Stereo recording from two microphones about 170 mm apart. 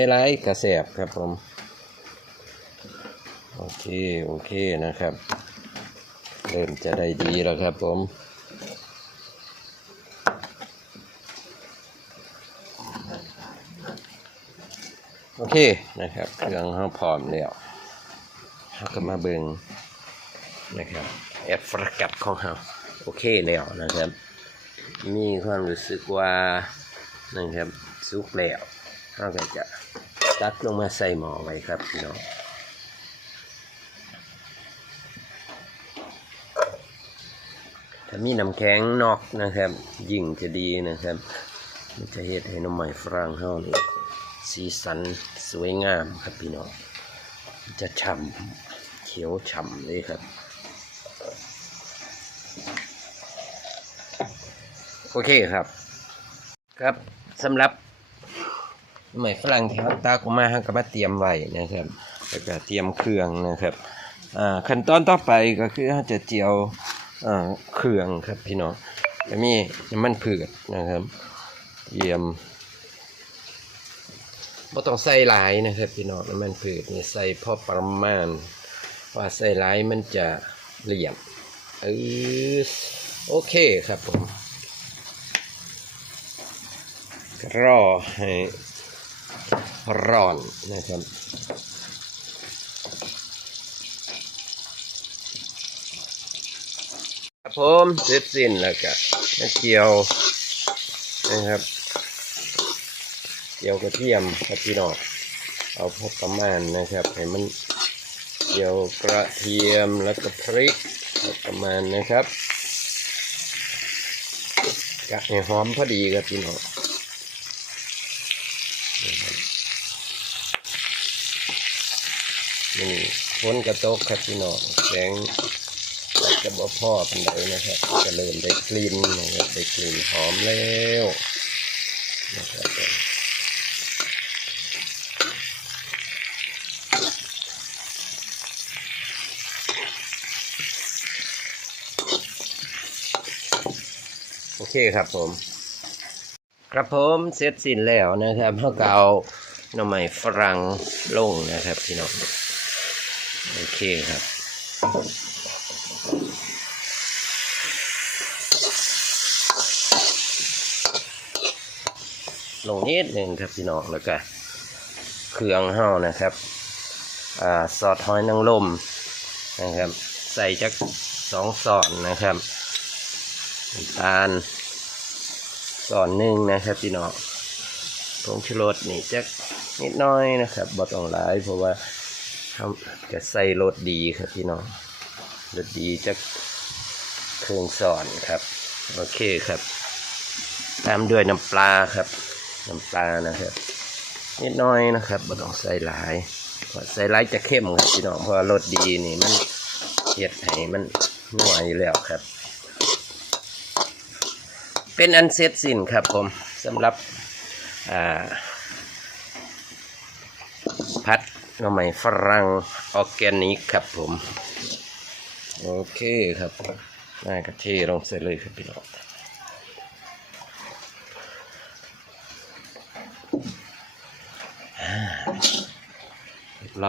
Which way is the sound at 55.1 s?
15° left (ahead or behind).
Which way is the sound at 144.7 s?
20° right (ahead or behind).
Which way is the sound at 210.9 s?
5° left (ahead or behind).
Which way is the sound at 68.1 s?
5° right (ahead or behind).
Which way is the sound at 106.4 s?
35° right (ahead or behind).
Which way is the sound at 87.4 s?
45° right (ahead or behind).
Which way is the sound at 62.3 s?
5° right (ahead or behind).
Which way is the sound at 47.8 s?
20° left (ahead or behind).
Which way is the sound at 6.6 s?
15° left (ahead or behind).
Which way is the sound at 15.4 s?
5° left (ahead or behind).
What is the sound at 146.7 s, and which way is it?
Speech, centre (ahead or behind).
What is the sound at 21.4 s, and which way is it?
Speech, 5° right (ahead or behind).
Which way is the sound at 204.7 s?
15° left (ahead or behind).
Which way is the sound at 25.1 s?
15° left (ahead or behind).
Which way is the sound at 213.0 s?
5° right (ahead or behind).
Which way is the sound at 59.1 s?
30° right (ahead or behind).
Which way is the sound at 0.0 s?
25° left (ahead or behind).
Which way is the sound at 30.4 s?
25° left (ahead or behind).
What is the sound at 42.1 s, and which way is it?
Speech, 15° left (ahead or behind).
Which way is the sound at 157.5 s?
Centre (ahead or behind).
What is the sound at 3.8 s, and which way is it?
Speech, 15° left (ahead or behind).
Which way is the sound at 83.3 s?
30° right (ahead or behind).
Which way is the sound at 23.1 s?
15° left (ahead or behind).